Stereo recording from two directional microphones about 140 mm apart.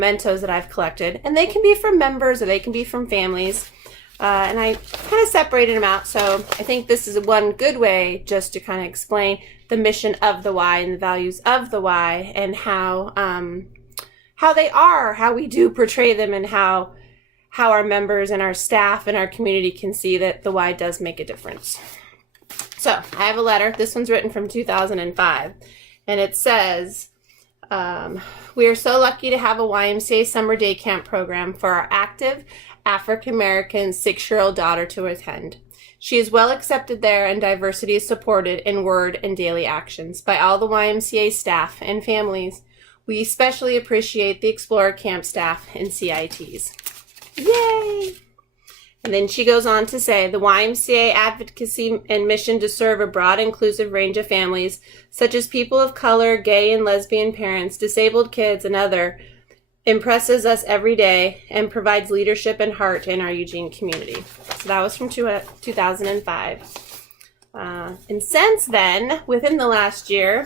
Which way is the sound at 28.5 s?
25° right (ahead or behind).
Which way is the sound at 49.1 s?
20° right (ahead or behind).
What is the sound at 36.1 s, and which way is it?
A woman's voice, 30° right (ahead or behind).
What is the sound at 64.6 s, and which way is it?
Speech, 25° right (ahead or behind).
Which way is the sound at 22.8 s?
25° right (ahead or behind).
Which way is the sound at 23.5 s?
25° right (ahead or behind).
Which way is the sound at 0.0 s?
25° right (ahead or behind).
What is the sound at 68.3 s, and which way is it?
Speech, 25° right (ahead or behind).